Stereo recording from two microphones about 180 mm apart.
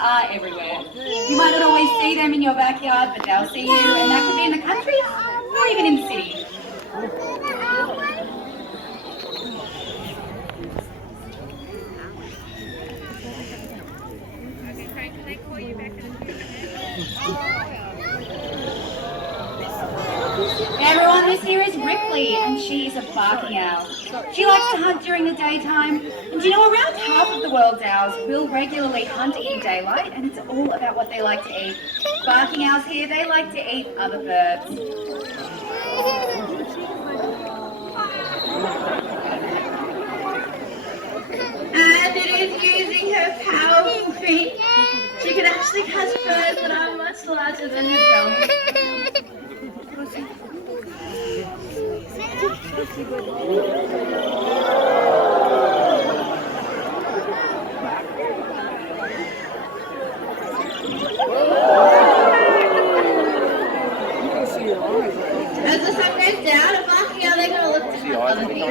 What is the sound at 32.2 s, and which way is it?
A woman's voice, 40° left (ahead or behind).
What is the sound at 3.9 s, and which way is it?
A child's voice, 40° left (ahead or behind).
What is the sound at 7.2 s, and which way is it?
Children playing, 15° left (ahead or behind).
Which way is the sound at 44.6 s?
65° left (ahead or behind).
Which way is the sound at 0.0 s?
30° left (ahead or behind).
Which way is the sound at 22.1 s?
30° left (ahead or behind).